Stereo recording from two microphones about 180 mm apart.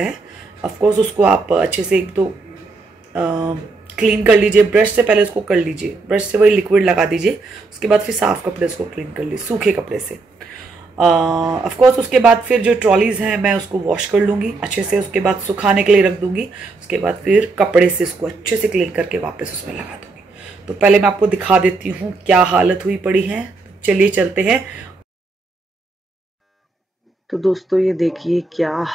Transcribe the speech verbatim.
है। Of course उसको आप अच्छे से एक तो क्लीन कर लीजिए, ब्रश से पहले उसको कर लीजिए, ब्रश से वही लिक्विड लगा दीजिए, उसके बाद फिर साफ कपड़े उसको क्लीन कर लीजिए, सूखे कपड़े से। ऑफ कोर्स उसके बाद फिर जो ट्रॉलीज़ हैं मैं उसको वॉश कर लूँगी अच्छे से, उसके बाद सुखाने के लिए रख दूँगी, उसके बाद फिर कपड़े से उसको अच्छे से क्लीन करके वापस उसमें लगा दूँगी। तो पहले मैं आपको दिखा देती हूँ क्या हालत हुई पड़ी है। चलिए चलते हैं। तो दोस्तों ये देखिए क्या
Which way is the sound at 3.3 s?
20° right (ahead or behind).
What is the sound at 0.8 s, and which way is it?
Speech, 5° right (ahead or behind).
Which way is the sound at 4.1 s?
5° right (ahead or behind).